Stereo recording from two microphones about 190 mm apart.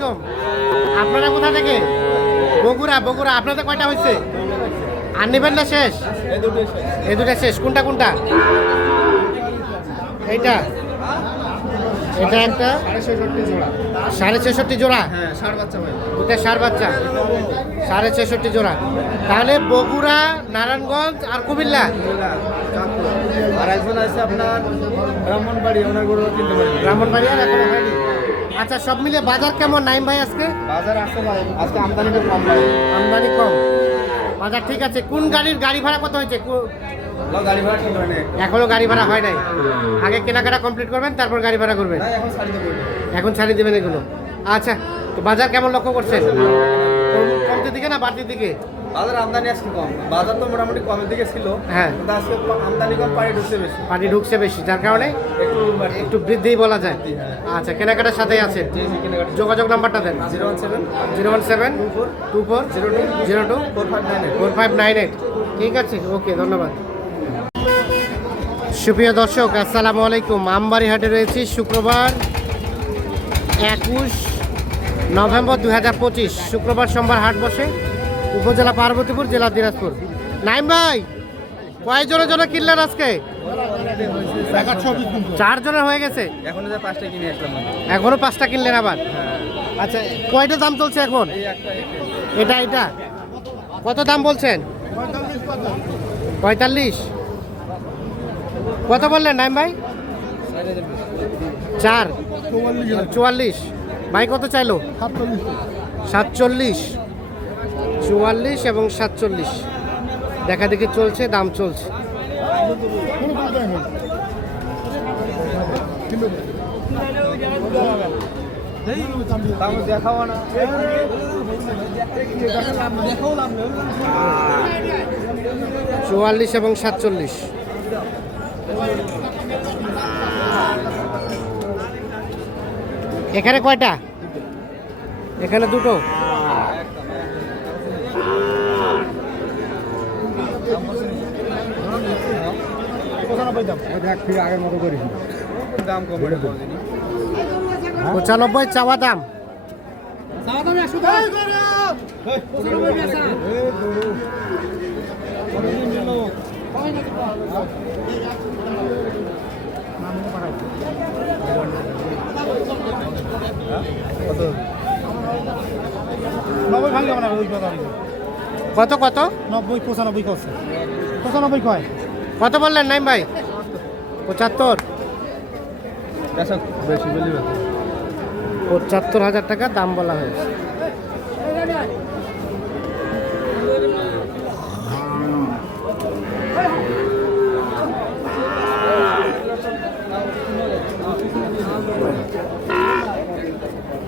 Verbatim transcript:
আপনারা কোথা থেকে? বগুড়া। বগুড়া। আপনাদের কয়টা হয়েছে? আর নেবেন না? শেষ? এই দুটা শেষ। কোনটা কোনটা? এইটা এটা একটা সাড়ে ছেষট্টি জোড়া। দুটা ষাঁড় বাচ্চা সাড়ে ছেষট্টি জোড়া। তাহলে বগুড়া, নারায়ণগঞ্জ আর কুমিল্লা। আর একজন আছে আপনার ব্রাহ্মণবাড়ি, ওনার গরু কিনতে পারবেন। ব্রাহ্মণবাড়ি আর এখন হয়নি। আচ্ছা, সব মিলিয়ে বাজার কেমন নাইম ভাই আজকে? বাজার আছে ভাই, আজকে আমদানিটা কম ভাই। আমদানি কম, বাজার ঠিক আছে। কোন গাড়ির গাড়ি ভাড়া কত হয়েছে? গাড়ি ভাড়া ঠিক হয় নাই এখনো, গাড়ি ভাড়া হয় নাই। আগে কেনাকাটা কমপ্লিট করবেন, তারপর গাড়ি ভাড়া করবেন। এখন ছাড়িয়ে দেবেন এগুলো। আচ্ছা, তো বাজার কেমন লক্ষ্য করছেন? কমতির দিকে না বাড়তির দিকে? বাজার আমদানি আজকে কম। বাজার তো মোটামুটি কমের দিকে ছিল, হ্যাঁ, কিন্তু আজকে আমদানি কম, পানি ঢুকছে বেশি। পানি ঢুকছে বেশি, যার কারণে একটু একটু বৃদ্ধিই বলা যায়। আচ্ছা, কেনাকাটার সাথেই আছে। যোগাযোগ নাম্বারটা দেন। Zero one seven zero one seven two four zero two zero two four five nine eight four five nine eight ঠিক আছে, ওকে, ধন্যবাদ। সুপ্রিয় দর্শক, আসসালামু আলাইকুম। আমবাড়ি হাটে রয়েছি শুক্রবার একুশ নভেম্বর দু হাজার পঁচিশ। শুক্রবার সোমবার হাট বসে, উপজেলা পার্বতীপুর, জেলা দিনাজপুর। নাইম ভাই, কয় জনের জন্য কিনলেন আজকে? চার জনের হয়ে গেছে। এখনো পাঁচটা কিনলেন আবার? আচ্ছা, কয়টা দাম চলছে এখন? এটা এটা কত দাম বলছেন? পঁয়তাল্লিশ। কত বললেন নাইম ভাই? চার চুয়াল্লিশ। ভাই কত চাইলো? সাতচল্লিশ। চুয়াল্লিশ এবং সাতচল্লিশ দেখা দেখি চলছে, দাম চলছে। চুয়াল্লিশ এবং সাতচল্লিশ। এখানে কয়টা? এখানে দুটো। পঁচানব্বই চাওয়া দাম। কত কত? নব্বই পঁচানব্বই করছে। পঁচানব্বই কয়? কত বললেন নাইম ভাই? পঁচাত্তর। পঁচাত্তর হাজার টাকা দাম বলা হয়েছে।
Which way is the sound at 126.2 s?
Centre (ahead or behind).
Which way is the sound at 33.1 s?
15° left (ahead or behind).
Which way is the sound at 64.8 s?
Centre (ahead or behind).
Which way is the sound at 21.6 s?
Centre (ahead or behind).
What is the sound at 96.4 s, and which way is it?
Speech, 5° left (ahead or behind).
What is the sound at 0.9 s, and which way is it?
Speech, 5° left (ahead or behind).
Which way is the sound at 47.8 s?
5° left (ahead or behind).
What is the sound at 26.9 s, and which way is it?
Speech, 15° left (ahead or behind).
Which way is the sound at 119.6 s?
10° right (ahead or behind).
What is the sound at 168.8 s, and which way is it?
Speech, 5° left (ahead or behind).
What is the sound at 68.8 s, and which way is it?
Speech, centre (ahead or behind).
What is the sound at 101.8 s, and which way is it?
Speech, 5° left (ahead or behind).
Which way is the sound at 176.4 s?
20° right (ahead or behind).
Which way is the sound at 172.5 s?
5° left (ahead or behind).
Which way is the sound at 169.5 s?
30° right (ahead or behind).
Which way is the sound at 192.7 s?
5° right (ahead or behind).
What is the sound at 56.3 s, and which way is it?
Speech, 5° left (ahead or behind).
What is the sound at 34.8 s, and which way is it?
Speech, 5° left (ahead or behind).